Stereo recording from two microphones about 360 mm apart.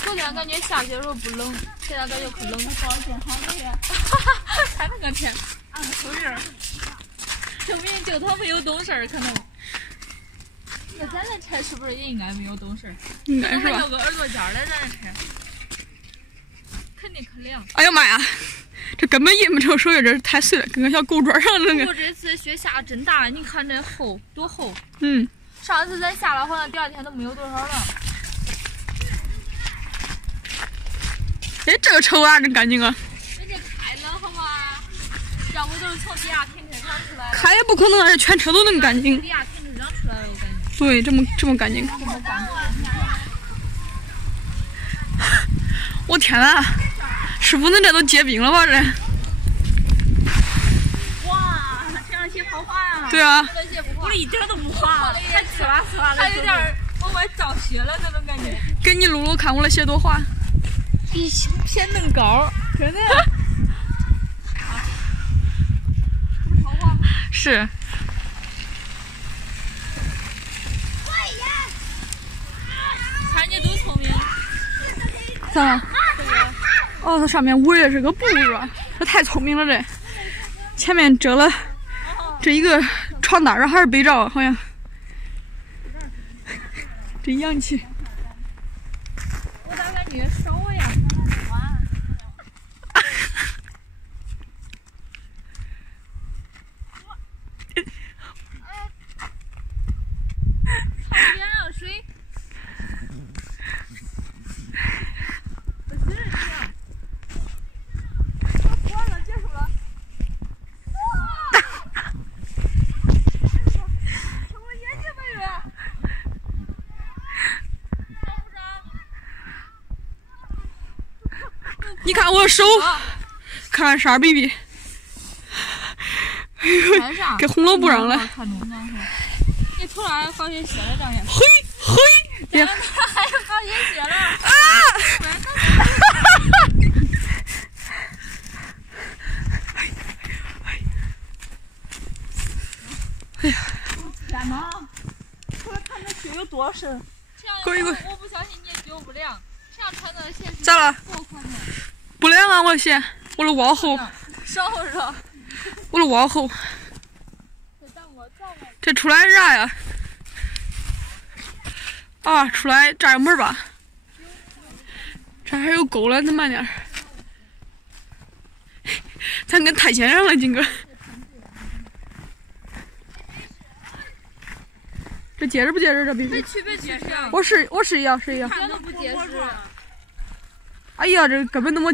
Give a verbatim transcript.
昨天感觉下雪的时候不冷，现在感觉可冷了。保险好的呀！哈哈，看那个天，俺们抽人，证明就他没有懂事儿，可能。那咱这拆是不是也应该没有懂事儿？应该是吧。还有个耳朵尖来，咱这拆，肯定可凉。哎呀妈呀！这根本印不成手印，这太碎了，跟个小狗爪上那个。不过这次雪下真大，你看这厚多厚。嗯。上次咱下了，好像第二天都没有多少了。哎，这个抽啊，真干净啊！人家开了，好吗？要不都是从地下停车场出来的。开也不可能，这全车都能干净。地下停车场出来的，我感觉。对，这么这么干净。这么干净。我天哪！师傅，恁这都结冰了吧？这。哇，这样鞋好滑呀！对啊。我一点都不滑，还呲啦呲啦的。还有点往外照雪了那种感觉。给你露露看我的鞋多滑。比偏嫩高，真的。是不是超滑？是。看你多聪明。咋？哦，它上面围的是个布是吧？这太聪明了这。前面遮了这一个床单，然后还是被罩，好像。真洋气。我咋感觉手呀？水。完了，结束了。我眼睛没了。你看我手，看看啥 B B。给红萝卜上了。你突然好些血了，张眼。嘿嘿，别。还有好些血了。啊！哎呀！天哪！我看这血有多深。过一过。我不相信你脚不凉。这样穿的鞋是咋了？不凉啊，我的鞋，我的袜厚。少热。我的袜厚。这出来啥呀？啊，出来这儿有门吧？这还有沟了，咱慢点。咱跟太先生了，金哥。这结实不结实？这必须。别去，别去！我试，我试一下，试一下。看都不结实。哎呀，这根本都没。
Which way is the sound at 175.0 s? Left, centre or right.
Centre.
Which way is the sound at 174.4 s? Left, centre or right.
Centre.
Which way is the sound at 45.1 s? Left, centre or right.
Centre.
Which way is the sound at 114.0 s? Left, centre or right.
Centre.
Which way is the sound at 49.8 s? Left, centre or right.
Centre.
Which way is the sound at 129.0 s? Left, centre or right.
Centre.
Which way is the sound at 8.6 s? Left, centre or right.
Right.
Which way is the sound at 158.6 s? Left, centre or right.
Centre.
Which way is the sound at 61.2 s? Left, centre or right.
Centre.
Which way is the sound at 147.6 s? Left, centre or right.
Centre.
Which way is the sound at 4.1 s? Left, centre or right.
Centre.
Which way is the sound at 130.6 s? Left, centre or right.
Centre.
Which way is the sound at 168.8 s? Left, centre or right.
Centre.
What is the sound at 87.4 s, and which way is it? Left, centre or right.
Speech, centre.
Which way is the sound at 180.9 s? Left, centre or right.
Centre.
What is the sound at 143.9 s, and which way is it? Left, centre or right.
Horse, centre.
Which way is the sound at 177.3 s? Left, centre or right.
Centre.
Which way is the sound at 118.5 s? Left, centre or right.
Left.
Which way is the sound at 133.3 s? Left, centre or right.
Centre.